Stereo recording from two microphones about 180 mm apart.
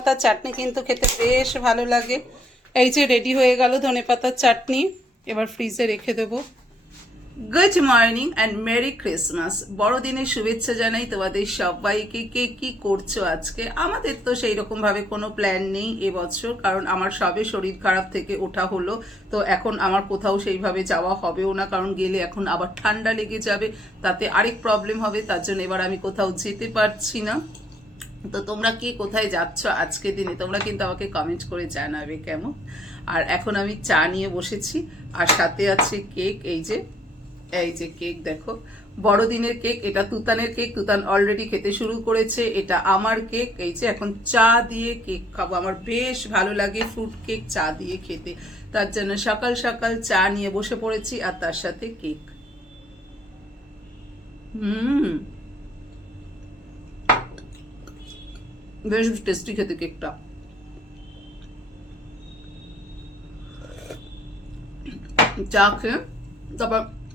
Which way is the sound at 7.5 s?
5° right (ahead or behind).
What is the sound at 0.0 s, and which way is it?
A woman's voice, centre (ahead or behind).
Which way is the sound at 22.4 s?
5° right (ahead or behind).